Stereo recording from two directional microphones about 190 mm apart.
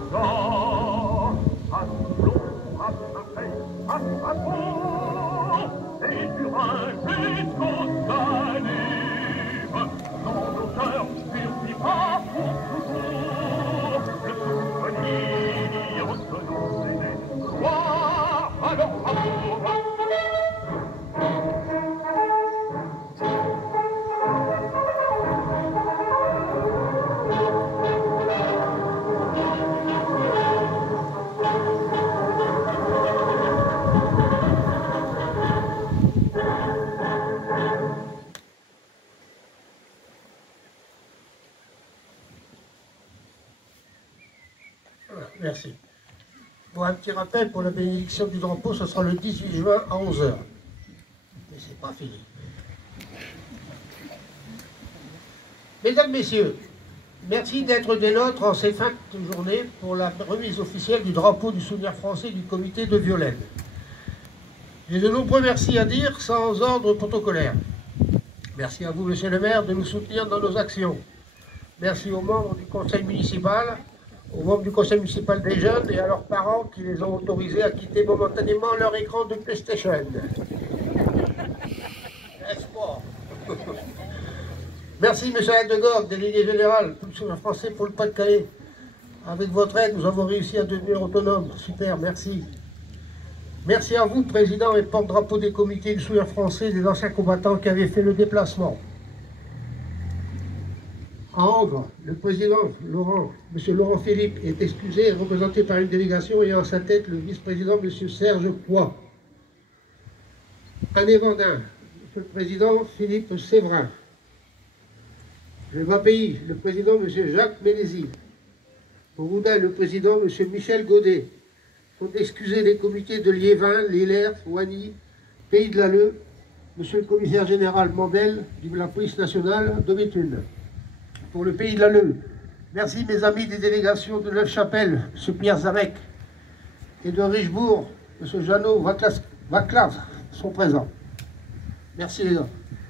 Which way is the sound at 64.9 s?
5° left (ahead or behind).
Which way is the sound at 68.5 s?
5° left (ahead or behind).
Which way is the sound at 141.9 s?
25° left (ahead or behind).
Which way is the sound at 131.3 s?
20° right (ahead or behind).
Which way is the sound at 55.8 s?
20° left (ahead or behind).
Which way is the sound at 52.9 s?
Centre (ahead or behind).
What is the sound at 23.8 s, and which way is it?
Music, 30° left (ahead or behind).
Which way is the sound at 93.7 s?
10° left (ahead or behind).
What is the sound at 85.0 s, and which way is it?
A man's voice, 10° left (ahead or behind).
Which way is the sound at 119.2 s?
45° right (ahead or behind).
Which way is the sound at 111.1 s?
60° right (ahead or behind).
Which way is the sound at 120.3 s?
50° right (ahead or behind).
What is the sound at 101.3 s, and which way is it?
A man's voice, 40° right (ahead or behind).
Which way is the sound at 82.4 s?
10° left (ahead or behind).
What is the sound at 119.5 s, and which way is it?
A man's voice, 30° right (ahead or behind).